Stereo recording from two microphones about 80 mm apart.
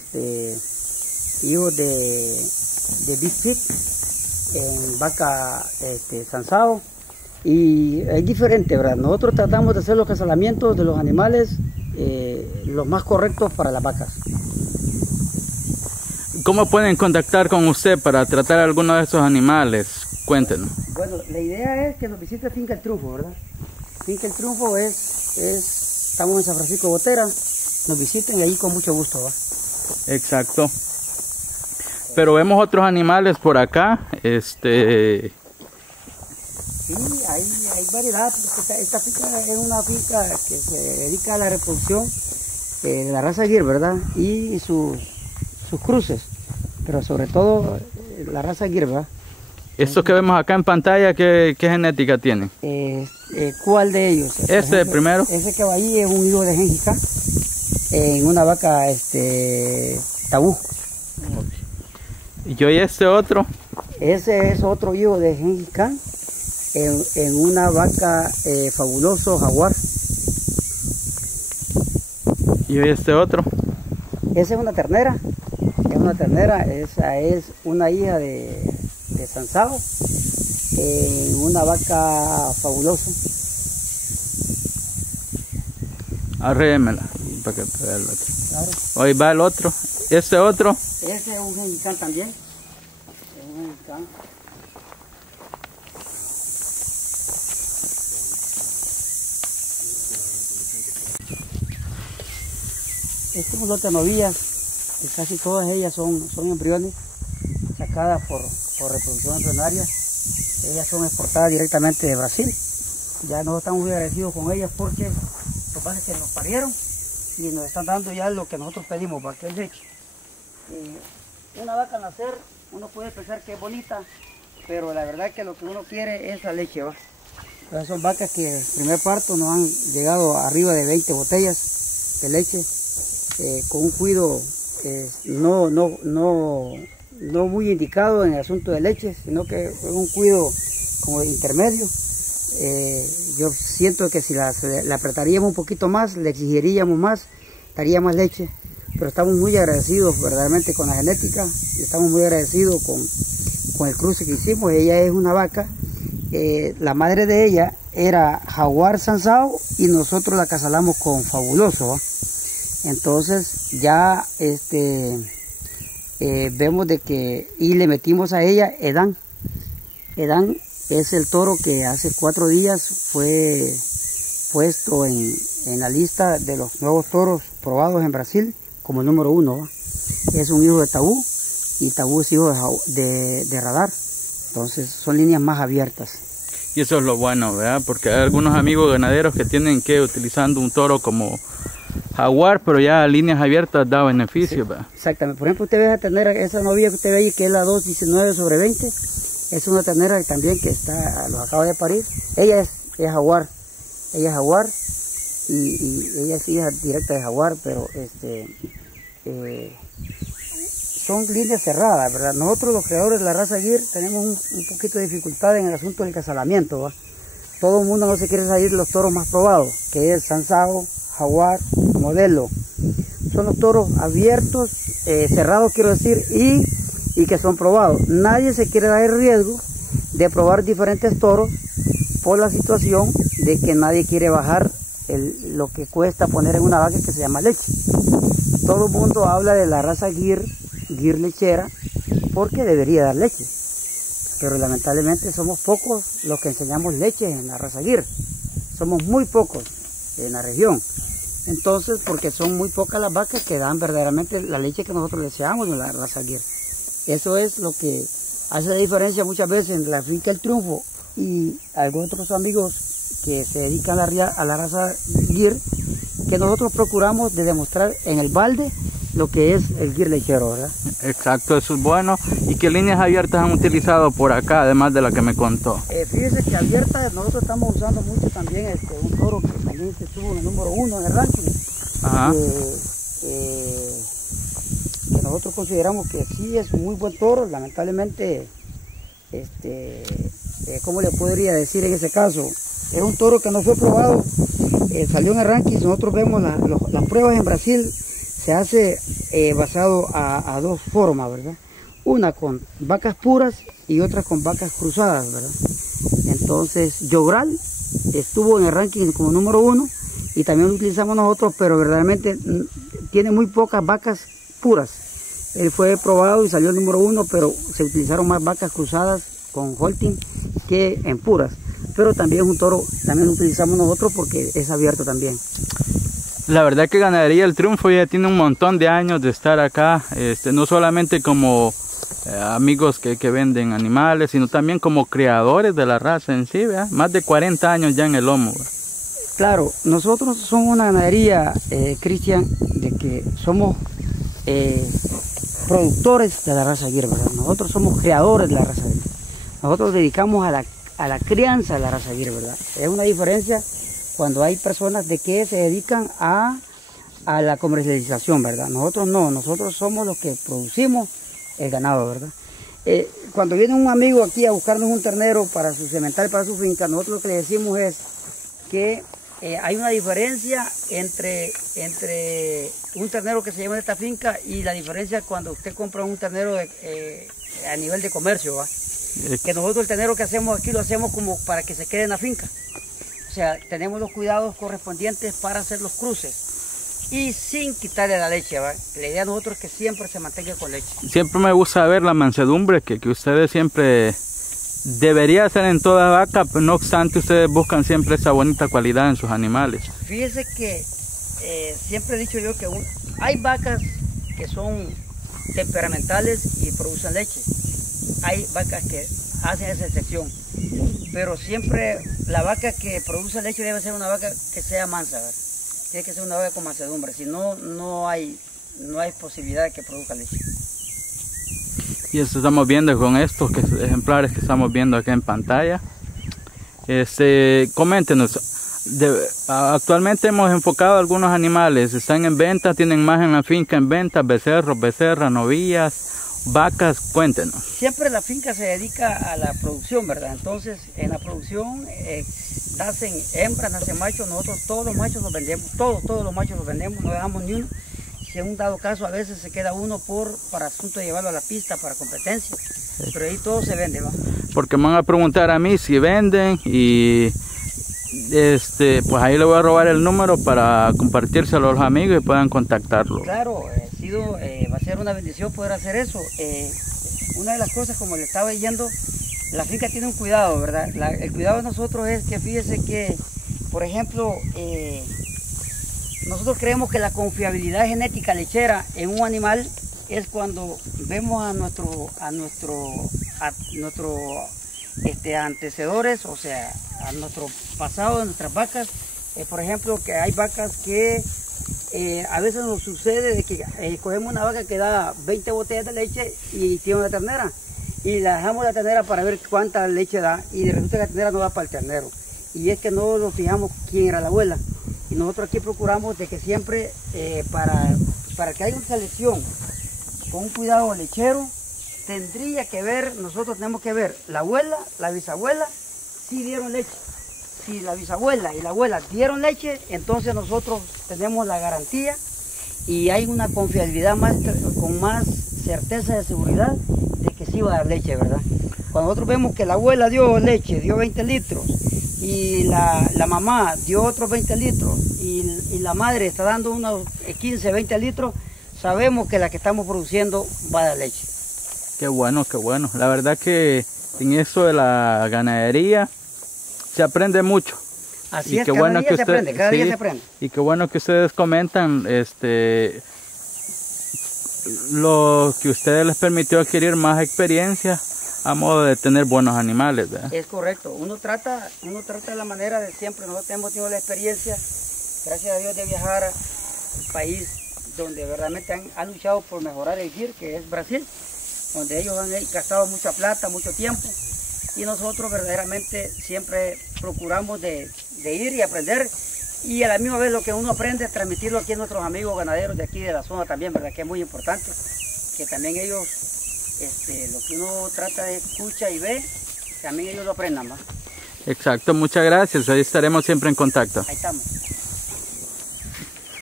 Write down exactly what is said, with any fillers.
the hijo de, de district en Vaca este, Sansao, y es diferente, ¿verdad? Nosotros tratamos de hacer los casamientos de los animales eh, los más correctos para las vacas. ¿Cómo pueden contactar con usted para tratar alguno de estos animales? Cuéntenos. Bueno, la idea es que nos visite Finca El Triunfo, ¿verdad? Finca El Triunfo es, es estamos en San Francisco de Gotera, nos visiten ahí con mucho gusto, ¿va? Exacto. Pero vemos otros animales por acá, este... Sí, hay, hay variedad. Esta, esta finca es una finca que se dedica a la reproducción eh, de la raza Gir, ¿verdad? Y sus, sus cruces, pero sobre todo eh, la raza Gir, ¿verdad? Estos que vemos acá en pantalla, ¿qué, qué genética tienen? Eh, eh, ¿Cuál de ellos? Este ejemplo, primero. Ese que va ahí es un hijo de Gengis Khan en una vaca este, tabú. ¿Y hoy este otro? Ese es otro hijo de Gengis Khan en, en una vaca eh, fabuloso jaguar. ¿Y hoy este otro? Esa es una ternera. Es una ternera, esa es una hija de... de Sansao en una vaca fabulosa. Arrémela para que vea el otro. Claro. Hoy va el otro. Este otro. Ese es un Gengis Khan también. Es un Gengis Khan. Este es un lote de novillas, que casi todas ellas son, son embriones sacadas por por reproducción embrionaria. Ellas son exportadas directamente de Brasil. Ya nosotros estamos muy agradecidos con ellas porque lo que pasa es que nos parieron y nos están dando ya lo que nosotros pedimos, para que es leche. Eh, una vaca al nacer, uno puede pensar que es bonita, pero la verdad es que lo que uno quiere es la leche, ¿va? Entonces son vacas que en el primer parto nos han llegado arriba de veinte botellas de leche, eh, con un cuidado eh, no, no, no no muy indicado en el asunto de leche, sino que es un cuidado como intermedio. Eh, yo siento que si la, la apretaríamos un poquito más, le exigiríamos más, daría más leche, pero estamos muy agradecidos verdaderamente con la genética, y estamos muy agradecidos con, con el cruce que hicimos. Ella es una vaca, eh, la madre de ella era jaguar Sansao y nosotros la casalamos con fabuloso, ¿va? Entonces ya este Eh, vemos de que, y le metimos a ella Edán. Edán es el toro que hace cuatro días fue puesto en, en la lista de los nuevos toros probados en Brasil como el número uno, ¿va? Es un hijo de Tabú, y Tabú es hijo de, de, de Radar. Entonces son líneas más abiertas. Y eso es lo bueno, ¿verdad? Porque hay algunos amigos ganaderos que tienen que utilizando un toro como Jaguar, pero ya líneas abiertas da beneficio, sí, ¿verdad? Exactamente. Por ejemplo, usted va a tener esa novia que usted ve ahí, que es la dos diecinueve sobre veinte. Es una ternera también que está, los acaba de parir. Ella es, es Jaguar. Ella es Jaguar. Y, y ella es hija directa de Jaguar, pero este eh, son líneas cerradas, ¿verdad? Nosotros los creadores de la raza Gyr tenemos un, un poquito de dificultad en el asunto del casalamiento, ¿va? Todo el mundo no se quiere salir de los toros más probados, que es Sansao, Jaguar, Modelo. Son los toros abiertos, eh, cerrados quiero decir, y, y que son probados. Nadie se quiere dar el riesgo de probar diferentes toros por la situación de que nadie quiere bajar el, lo que cuesta poner en una vaca que se llama leche. Todo el mundo habla de la raza Gyr, Gyr lechera, porque debería dar leche. Pero lamentablemente somos pocos los que enseñamos leche en la raza Gyr. Somos muy pocos en la región. Entonces, porque son muy pocas las vacas que dan verdaderamente la leche que nosotros deseamos en la raza Gyr. Eso es lo que hace la diferencia muchas veces entre la finca El Triunfo y algunos otros amigos que se dedican a la, a la raza Gyr, que nosotros procuramos de demostrar en el balde lo que es el Gyr lechero, ¿verdad? Exacto, eso es bueno. ¿Y qué líneas abiertas han utilizado por acá, además de la que me contó? Eh, fíjese que abiertas nosotros estamos usando mucho también este, un toro que también se estuvo en el número uno en el ranking. Ajá. Eh, eh, que nosotros consideramos que sí es un muy buen toro. Lamentablemente, este, eh, ¿cómo le podría decir en ese caso? Es un toro que no fue probado, eh, salió en el ranking. Nosotros vemos la, los, las pruebas en Brasil, se hace eh, basado a, a dos formas, ¿verdad? Una con vacas puras y otra con vacas cruzadas, ¿verdad? Entonces, Yogral estuvo en el ranking como número uno y también lo utilizamos nosotros, pero verdaderamente tiene muy pocas vacas puras. Él fue probado y salió el número uno, pero se utilizaron más vacas cruzadas con Holstein que en puras. Pero también es un toro, también lo utilizamos nosotros porque es abierto también. La verdad que Ganadería El Triunfo ya tiene un montón de años de estar acá, este, no solamente como eh, amigos que, que venden animales, sino también como criadores de la raza en sí, ¿verdad? Más de cuarenta años ya en el lomo, ¿verdad? Claro, nosotros somos una ganadería, eh, Cristian, de que somos eh, productores de la raza Beagle, ¿verdad? Nosotros somos creadores de la raza Beagle. Nosotros dedicamos a la, a la crianza de la raza Beagle, ¿verdad? Es una diferencia cuando hay personas de que se dedican a, a la comercialización, ¿verdad? Nosotros no, nosotros somos los que producimos el ganado, ¿verdad? Eh, cuando viene un amigo aquí a buscarnos un ternero para su semental, para su finca, nosotros lo que le decimos es que eh, hay una diferencia entre, entre un ternero que se lleva en esta finca y la diferencia cuando usted compra un ternero de, eh, a nivel de comercio, ¿va? Que nosotros el ternero que hacemos aquí lo hacemos como para que se quede en la finca. O sea, tenemos los cuidados correspondientes para hacer los cruces y sin quitarle la leche, ¿va? La idea de nosotros es que siempre se mantenga con leche. Siempre me gusta ver la mansedumbre que, que ustedes siempre debería hacer en toda vaca, pero no obstante ustedes buscan siempre esa bonita cualidad en sus animales. Fíjese que eh, siempre he dicho yo que un, hay vacas que son temperamentales y producen leche. Hay vacas que hacen esa excepción, pero siempre la vaca que produce leche debe ser una vaca que sea mansa, ¿verdad? Tiene que ser una vaca con mansedumbre, si no, no hay, no hay posibilidad de que produzca leche. Y eso estamos viendo con estos que, ejemplares que estamos viendo acá en pantalla. Este, coméntenos, de, actualmente hemos enfocado algunos animales, están en venta, tienen más en la finca en venta, becerros, becerras, novillas, vacas, cuéntenos. Siempre la finca se dedica a la producción, ¿verdad? Entonces, en la producción eh, nacen hembras, nacen machos, nosotros todos los machos los vendemos, todos, todos los machos los vendemos, no dejamos ni uno. Si en un dado caso a veces se queda uno por para asunto de llevarlo a la pista para competencia, pero ahí todo se vende, ¿va? Porque me van a preguntar a mí si venden y este, pues ahí le voy a robar el número para compartírselo a los amigos y puedan contactarlo. Claro, eh, sido, eh, va a ser una bendición poder hacer eso. Eh, una de las cosas, como le estaba diciendo, la finca tiene un cuidado, ¿verdad? La, el cuidado de nosotros es que fíjese que, por ejemplo, eh, nosotros creemos que la confiabilidad genética lechera en un animal es cuando vemos a nuestro, a nuestro, a nuestro este, antecedores, o sea, a nuestro pasado de nuestras vacas. Eh, por ejemplo, que hay vacas que eh, a veces nos sucede de que eh, cogemos una vaca que da veinte botellas de leche y tiene una ternera y la dejamos la ternera para ver cuánta leche da y resulta que la ternera no da para el ternero, y es que no nos fijamos quién era la abuela. Y nosotros aquí procuramos de que siempre eh, para, para que haya una selección con un cuidado lechero, tendría que ver, nosotros tenemos que ver la abuela, la bisabuela, si dieron leche. Si la bisabuela y la abuela dieron leche, entonces nosotros tenemos la garantía y hay una confiabilidad más, con más certeza de seguridad de que sí va a dar leche, ¿verdad? Cuando nosotros vemos que la abuela dio leche, dio veinte litros, y la, la mamá dio otros veinte litros y, y la madre está dando unos quince, veinte litros, sabemos que la que estamos produciendo va a dar leche. Qué bueno, qué bueno. La verdad que en eso de la ganadería se aprende mucho. Así y es, qué cada bueno día que se usted, aprende, cada sí, día se aprende. Y qué bueno que ustedes comentan este, lo que ustedes les permitió adquirir más experiencia a modo de tener buenos animales, ¿verdad? Es correcto, uno trata, uno trata de la manera de siempre. Nosotros hemos tenido la experiencia, gracias a Dios, de viajar a un país donde verdaderamente han, han luchado por mejorar el Beagle, que es Brasil, donde ellos han gastado mucha plata, mucho tiempo, y nosotros verdaderamente siempre procuramos de, de ir y aprender, y a la misma vez lo que uno aprende, transmitirlo aquí a nuestros amigos ganaderos de aquí de la zona también, ¿verdad? Que es muy importante, que también ellos, Este, lo que uno trata de escucha y ve, también ellos lo aprendan más. Exacto, muchas gracias, ahí estaremos siempre en contacto. Ahí estamos.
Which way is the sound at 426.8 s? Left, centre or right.
Centre.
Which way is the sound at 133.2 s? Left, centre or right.
Right.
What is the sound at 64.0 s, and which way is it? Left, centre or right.
Speech, right.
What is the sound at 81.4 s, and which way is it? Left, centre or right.
Speech, right.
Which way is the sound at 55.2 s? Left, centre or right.
Right.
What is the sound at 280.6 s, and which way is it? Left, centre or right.
Speech, right.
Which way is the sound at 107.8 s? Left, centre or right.
Left.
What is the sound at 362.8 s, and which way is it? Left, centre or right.
Speech, right.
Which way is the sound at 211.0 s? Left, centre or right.
Right.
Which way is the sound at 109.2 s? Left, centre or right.
Left.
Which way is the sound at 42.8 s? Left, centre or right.
Right.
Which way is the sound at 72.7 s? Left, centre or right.
Centre.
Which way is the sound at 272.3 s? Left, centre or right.
Centre.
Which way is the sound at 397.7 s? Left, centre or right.
Centre.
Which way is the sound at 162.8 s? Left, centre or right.
Right.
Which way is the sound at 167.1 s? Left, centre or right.
Right.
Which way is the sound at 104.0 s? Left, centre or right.
Left.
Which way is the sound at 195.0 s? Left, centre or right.
Right.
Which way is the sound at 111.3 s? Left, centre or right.
Left.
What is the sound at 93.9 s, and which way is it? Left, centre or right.
Speech, left.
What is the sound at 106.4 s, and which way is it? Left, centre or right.
Speech, left.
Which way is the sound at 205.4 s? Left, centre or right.
Right.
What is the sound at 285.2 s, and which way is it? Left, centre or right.
Speech, right.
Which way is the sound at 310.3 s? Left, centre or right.
Right.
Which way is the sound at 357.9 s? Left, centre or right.
Right.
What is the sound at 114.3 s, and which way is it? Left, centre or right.
Speech, centre.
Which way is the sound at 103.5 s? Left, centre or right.
Left.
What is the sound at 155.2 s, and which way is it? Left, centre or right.
Hum, right.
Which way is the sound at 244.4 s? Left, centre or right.
Right.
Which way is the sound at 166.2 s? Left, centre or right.
Right.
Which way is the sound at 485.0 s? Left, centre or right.
Centre.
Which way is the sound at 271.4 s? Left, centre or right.
Left.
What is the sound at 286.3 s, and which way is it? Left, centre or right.
Speech, right.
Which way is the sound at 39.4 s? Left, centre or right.
Right.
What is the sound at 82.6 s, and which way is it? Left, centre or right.
Speech, right.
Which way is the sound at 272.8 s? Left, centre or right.
Centre.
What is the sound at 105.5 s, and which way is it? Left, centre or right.
Speech, left.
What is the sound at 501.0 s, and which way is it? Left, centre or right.
Speech, right.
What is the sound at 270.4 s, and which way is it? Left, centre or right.
Speech, right.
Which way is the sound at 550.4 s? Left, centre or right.
Left.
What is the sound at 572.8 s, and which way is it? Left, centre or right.
Speech, right.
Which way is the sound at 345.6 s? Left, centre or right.
Right.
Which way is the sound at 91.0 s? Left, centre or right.
Left.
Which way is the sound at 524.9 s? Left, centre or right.
Centre.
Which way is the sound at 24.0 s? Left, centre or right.
Left.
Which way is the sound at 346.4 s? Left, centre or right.
Right.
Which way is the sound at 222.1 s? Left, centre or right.
Right.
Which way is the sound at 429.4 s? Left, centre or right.
Centre.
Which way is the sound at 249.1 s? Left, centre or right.
Right.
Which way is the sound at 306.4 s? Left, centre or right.
Right.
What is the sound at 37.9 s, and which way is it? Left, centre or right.
Speech, right.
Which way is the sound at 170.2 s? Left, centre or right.
Right.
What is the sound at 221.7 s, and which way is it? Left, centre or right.
Speech, centre.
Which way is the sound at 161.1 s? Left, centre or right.
Right.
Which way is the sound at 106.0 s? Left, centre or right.
Left.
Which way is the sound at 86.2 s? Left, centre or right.
Centre.